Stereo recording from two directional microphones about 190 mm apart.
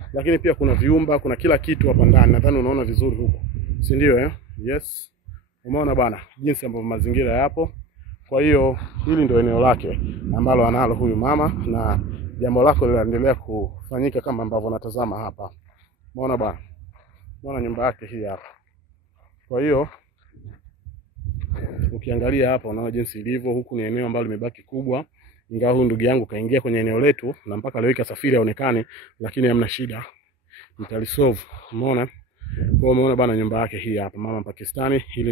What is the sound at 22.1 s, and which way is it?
Speech, 15° left (ahead or behind).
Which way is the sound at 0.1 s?
10° left (ahead or behind).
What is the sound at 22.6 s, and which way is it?
Speech, 30° left (ahead or behind).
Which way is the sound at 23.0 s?
20° left (ahead or behind).